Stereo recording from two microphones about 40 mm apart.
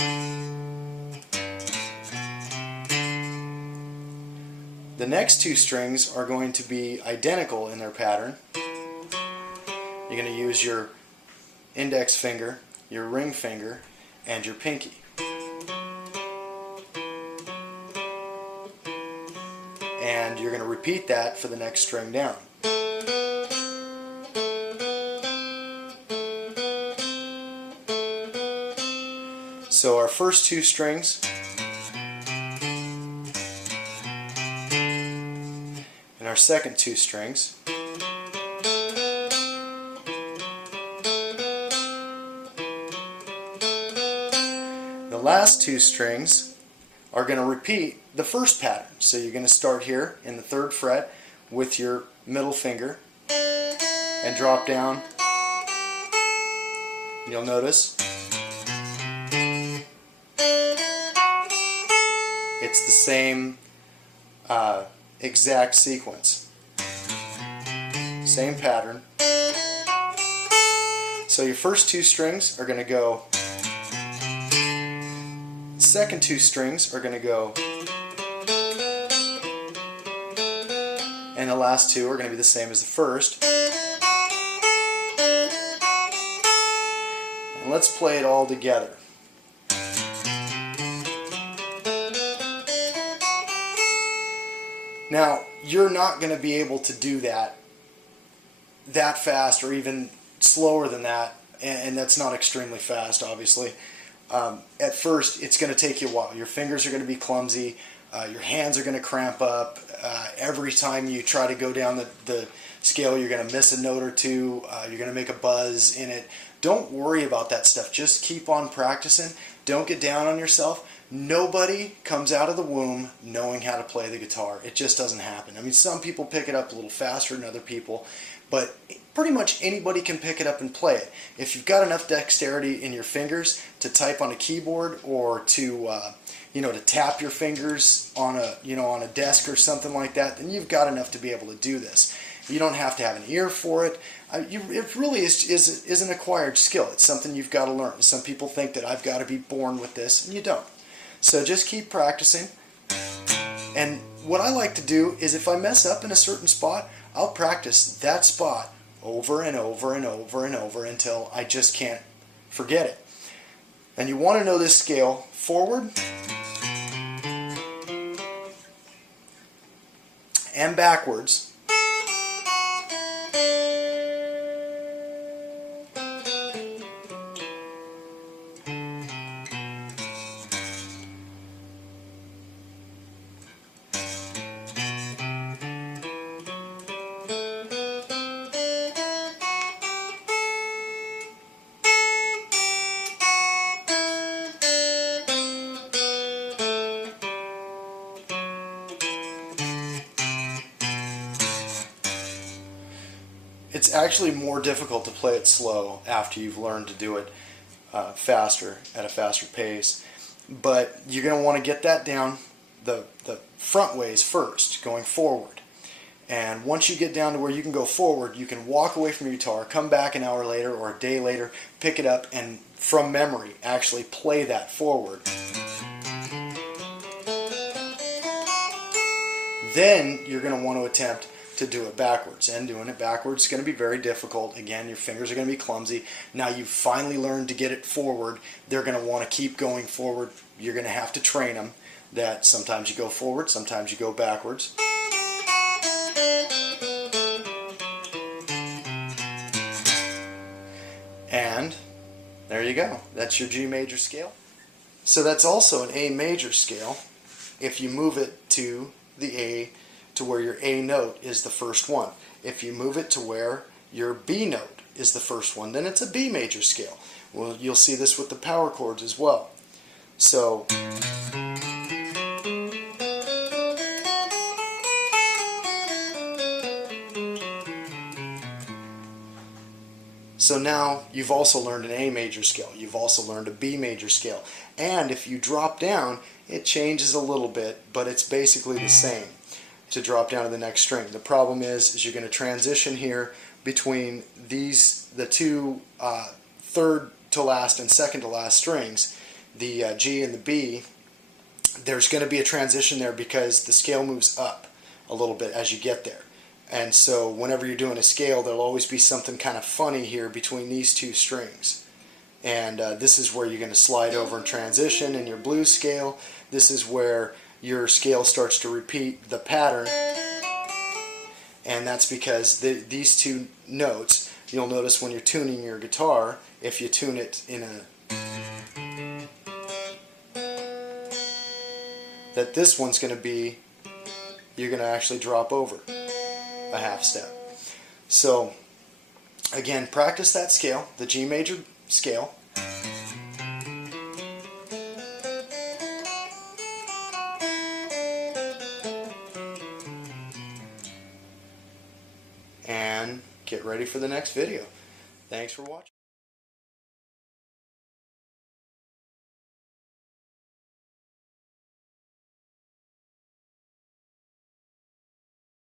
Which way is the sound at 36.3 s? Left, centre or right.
Right.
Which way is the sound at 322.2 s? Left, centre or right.
Right.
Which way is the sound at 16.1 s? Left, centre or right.
Right.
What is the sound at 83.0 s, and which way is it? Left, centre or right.
Speech, right.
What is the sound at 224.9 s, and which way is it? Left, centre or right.
Speech, centre.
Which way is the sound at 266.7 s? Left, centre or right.
Centre.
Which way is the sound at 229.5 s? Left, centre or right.
Right.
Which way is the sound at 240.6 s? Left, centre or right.
Right.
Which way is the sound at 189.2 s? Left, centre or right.
Centre.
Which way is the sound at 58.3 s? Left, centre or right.
Centre.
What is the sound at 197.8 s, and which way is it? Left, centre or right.
Guitar, centre.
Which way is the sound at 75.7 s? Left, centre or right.
Right.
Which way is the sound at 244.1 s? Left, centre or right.
Right.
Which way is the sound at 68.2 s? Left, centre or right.
Right.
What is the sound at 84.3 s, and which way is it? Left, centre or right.
Music, centre.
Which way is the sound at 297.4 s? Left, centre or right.
Right.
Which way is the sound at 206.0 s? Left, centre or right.
Right.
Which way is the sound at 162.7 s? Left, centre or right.
Right.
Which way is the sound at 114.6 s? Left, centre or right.
Right.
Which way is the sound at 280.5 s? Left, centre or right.
Centre.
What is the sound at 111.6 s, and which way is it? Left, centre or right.
Speech, right.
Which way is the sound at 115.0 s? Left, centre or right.
Right.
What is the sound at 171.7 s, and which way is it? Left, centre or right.
Music, centre.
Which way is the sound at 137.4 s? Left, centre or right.
Right.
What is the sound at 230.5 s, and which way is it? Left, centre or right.
Speech, right.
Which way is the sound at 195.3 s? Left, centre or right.
Centre.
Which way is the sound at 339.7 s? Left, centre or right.
Right.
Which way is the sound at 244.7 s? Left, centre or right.
Centre.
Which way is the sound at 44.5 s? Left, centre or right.
Right.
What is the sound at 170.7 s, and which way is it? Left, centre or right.
Speech, right.